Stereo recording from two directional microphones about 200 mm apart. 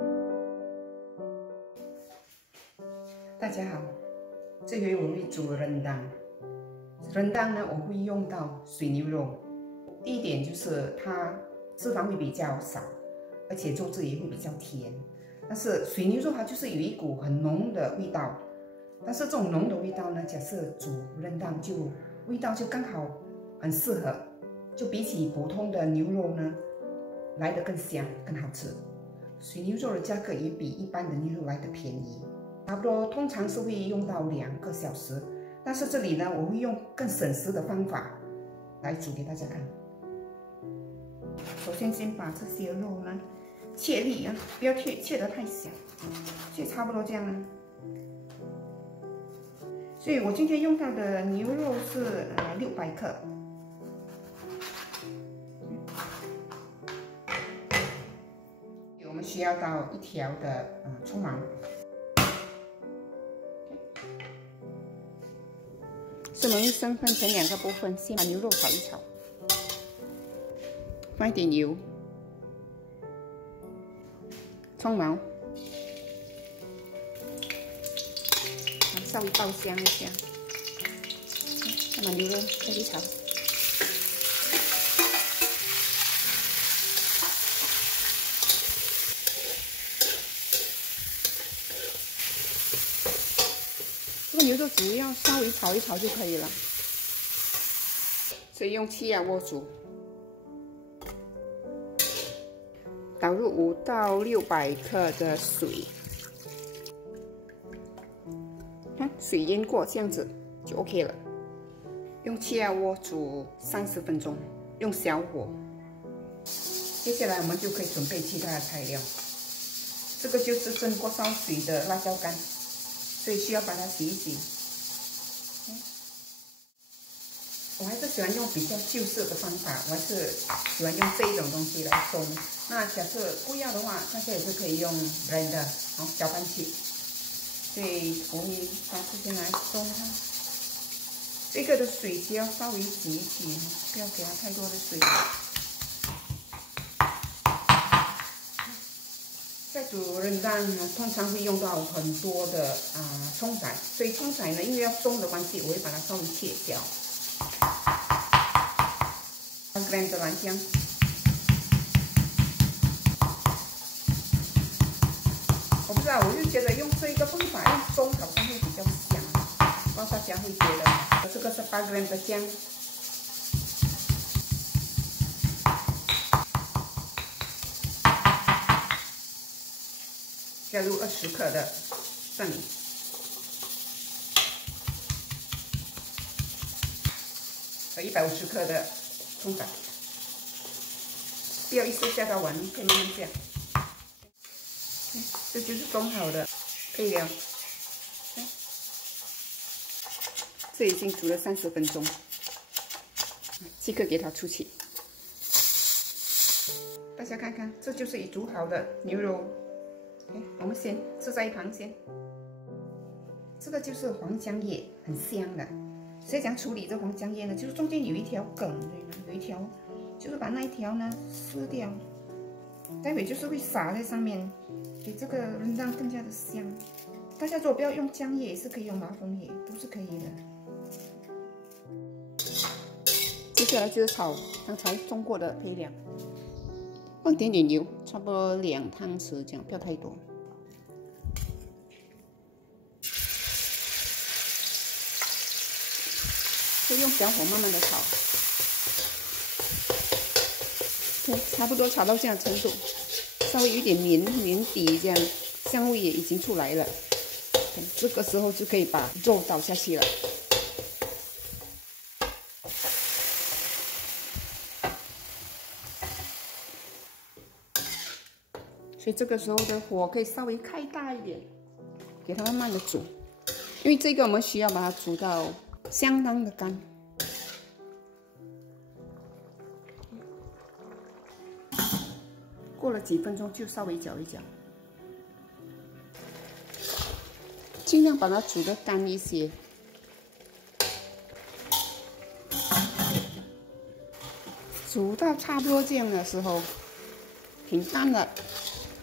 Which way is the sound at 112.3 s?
5° right (ahead or behind).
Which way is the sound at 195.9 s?
Centre (ahead or behind).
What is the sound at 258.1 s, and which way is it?
Speech, 30° left (ahead or behind).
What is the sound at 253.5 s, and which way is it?
Speech, 30° left (ahead or behind).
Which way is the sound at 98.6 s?
30° left (ahead or behind).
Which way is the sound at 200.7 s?
10° right (ahead or behind).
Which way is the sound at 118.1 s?
Centre (ahead or behind).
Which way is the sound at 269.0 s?
35° left (ahead or behind).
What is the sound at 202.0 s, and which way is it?
Shuffling cards, 5° left (ahead or behind).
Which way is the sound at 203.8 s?
Centre (ahead or behind).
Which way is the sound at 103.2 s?
15° left (ahead or behind).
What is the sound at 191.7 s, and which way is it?
Speech, centre (ahead or behind).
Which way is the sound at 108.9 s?
10° left (ahead or behind).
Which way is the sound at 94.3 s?
15° left (ahead or behind).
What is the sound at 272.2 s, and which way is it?
Speech, 15° left (ahead or behind).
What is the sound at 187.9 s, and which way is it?
Speech, centre (ahead or behind).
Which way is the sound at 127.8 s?
Centre (ahead or behind).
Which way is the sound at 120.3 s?
Centre (ahead or behind).